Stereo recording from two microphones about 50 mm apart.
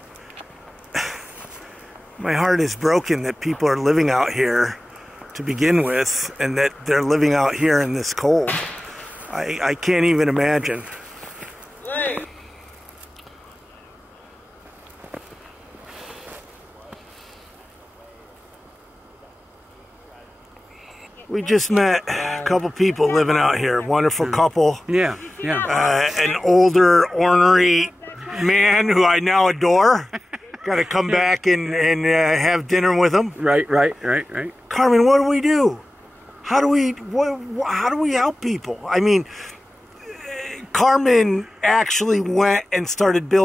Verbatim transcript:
My heart is broken that people are living out here to begin with, and that they're living out here in this cold. I, I can't even imagine. We just met a couple people living out here. Wonderful couple. Yeah, yeah. Uh, an older, ornery man who I now adore. Got to come back and, and uh, have dinner with him. Right, right, right, right. Carmen, what do we do? How do we what, how do we help people? I mean, Carmen actually went and started building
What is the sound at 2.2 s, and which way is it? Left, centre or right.
Speech, centre.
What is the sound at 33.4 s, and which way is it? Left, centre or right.
Speech, centre.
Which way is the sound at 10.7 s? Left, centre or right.
Right.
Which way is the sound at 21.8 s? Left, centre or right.
Centre.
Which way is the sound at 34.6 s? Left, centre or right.
Centre.